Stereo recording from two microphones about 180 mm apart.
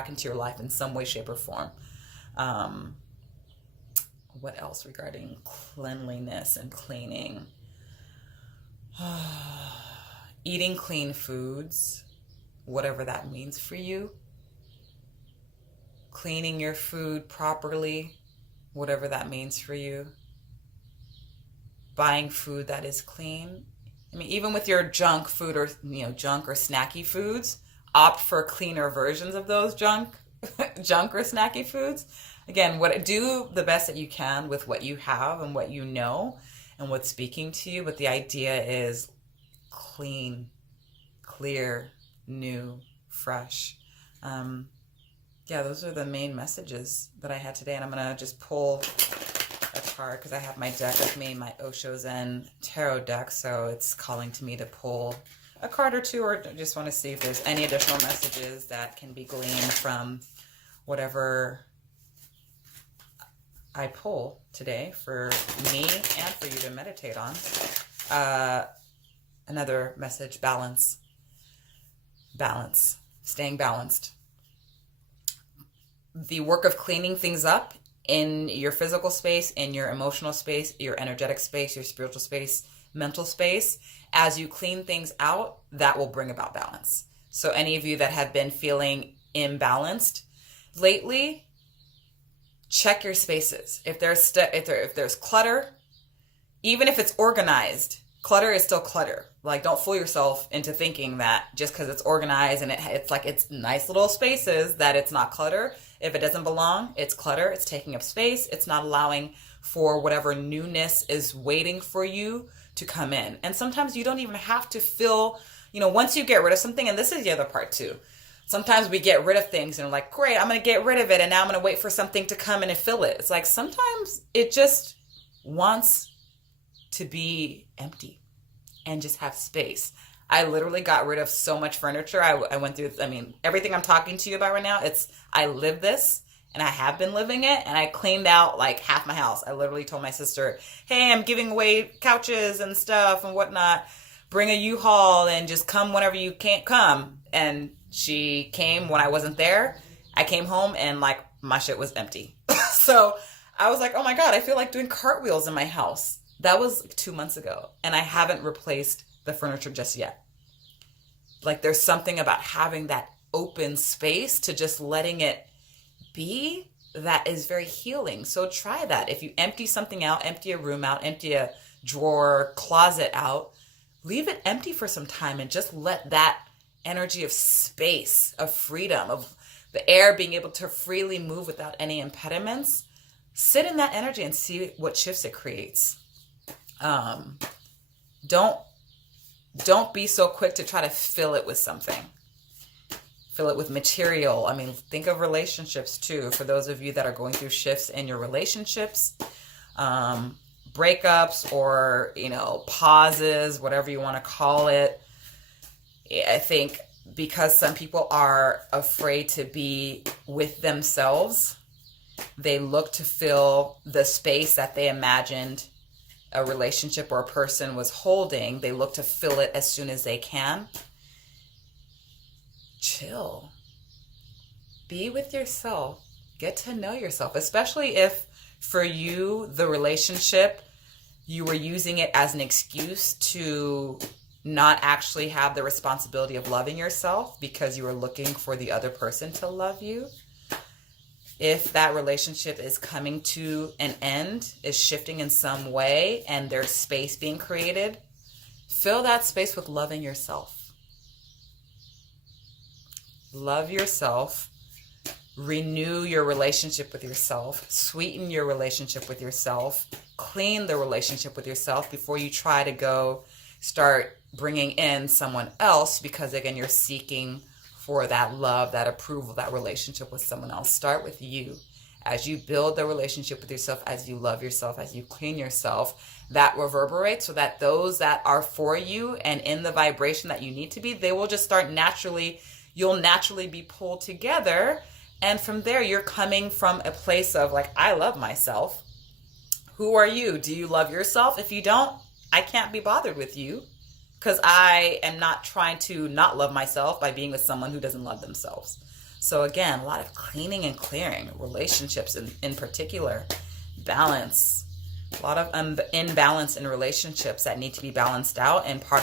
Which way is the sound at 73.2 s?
5° right (ahead or behind).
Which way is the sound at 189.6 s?
10° right (ahead or behind).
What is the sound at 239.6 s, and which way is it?
Speech, 10° right (ahead or behind).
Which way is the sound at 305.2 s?
10° right (ahead or behind).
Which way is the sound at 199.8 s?
45° right (ahead or behind).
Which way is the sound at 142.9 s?
5° right (ahead or behind).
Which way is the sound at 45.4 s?
10° right (ahead or behind).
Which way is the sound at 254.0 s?
10° right (ahead or behind).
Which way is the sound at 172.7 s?
5° right (ahead or behind).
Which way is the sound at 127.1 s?
5° right (ahead or behind).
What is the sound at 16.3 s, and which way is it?
Speech, 5° right (ahead or behind).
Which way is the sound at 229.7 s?
5° right (ahead or behind).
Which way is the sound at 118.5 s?
Centre (ahead or behind).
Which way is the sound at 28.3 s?
5° right (ahead or behind).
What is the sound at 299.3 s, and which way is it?
A woman's voice, 5° right (ahead or behind).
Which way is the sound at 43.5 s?
5° right (ahead or behind).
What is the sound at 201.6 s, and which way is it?
Speech, 25° right (ahead or behind).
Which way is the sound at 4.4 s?
10° right (ahead or behind).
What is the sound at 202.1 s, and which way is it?
Speech, 10° right (ahead or behind).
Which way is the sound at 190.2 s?
5° right (ahead or behind).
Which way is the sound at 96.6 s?
5° right (ahead or behind).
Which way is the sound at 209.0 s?
10° right (ahead or behind).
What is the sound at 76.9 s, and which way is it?
Speech, 5° right (ahead or behind).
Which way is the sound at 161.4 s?
5° right (ahead or behind).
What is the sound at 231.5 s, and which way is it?
Speech, 5° right (ahead or behind).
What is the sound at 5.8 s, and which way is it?
Speech, 30° right (ahead or behind).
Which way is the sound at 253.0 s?
5° right (ahead or behind).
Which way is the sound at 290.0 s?
5° right (ahead or behind).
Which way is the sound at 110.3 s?
5° right (ahead or behind).